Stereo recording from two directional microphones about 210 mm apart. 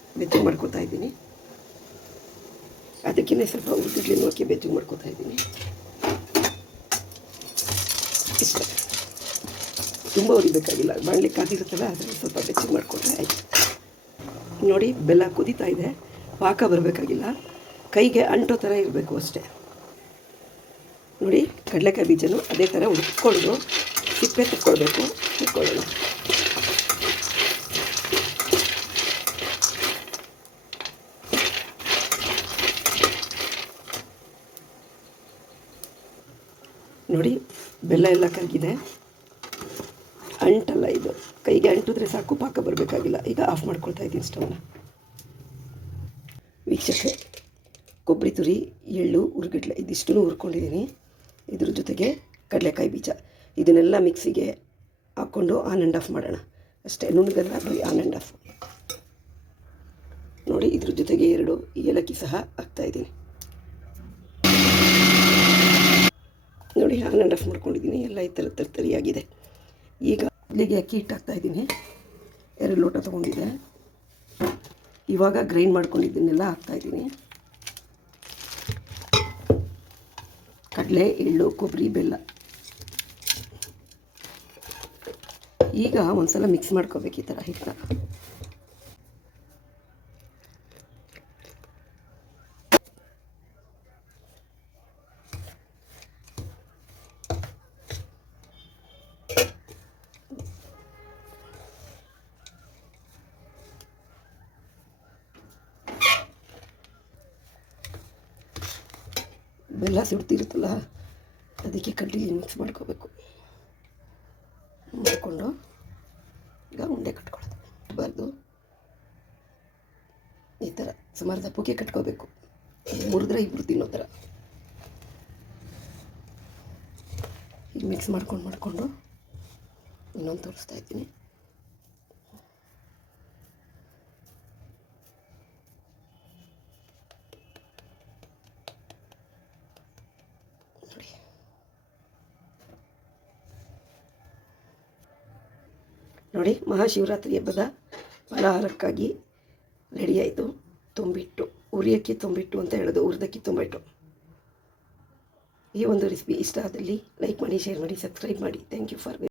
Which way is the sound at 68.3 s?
Centre (ahead or behind).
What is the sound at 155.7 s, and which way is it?
Speech, 5° right (ahead or behind).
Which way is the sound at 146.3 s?
5° right (ahead or behind).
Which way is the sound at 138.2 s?
Centre (ahead or behind).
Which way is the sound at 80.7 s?
20° left (ahead or behind).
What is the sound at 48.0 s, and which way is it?
Speech, 5° left (ahead or behind).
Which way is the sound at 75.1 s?
15° left (ahead or behind).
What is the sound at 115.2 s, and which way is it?
Speech, 15° left (ahead or behind).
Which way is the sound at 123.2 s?
15° left (ahead or behind).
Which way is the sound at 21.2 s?
Centre (ahead or behind).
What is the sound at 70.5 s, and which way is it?
A woman's voice, 15° left (ahead or behind).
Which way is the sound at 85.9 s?
15° left (ahead or behind).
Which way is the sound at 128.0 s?
15° left (ahead or behind).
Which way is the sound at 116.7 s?
15° left (ahead or behind).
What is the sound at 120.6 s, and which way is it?
Speech, 15° left (ahead or behind).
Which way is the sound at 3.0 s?
Centre (ahead or behind).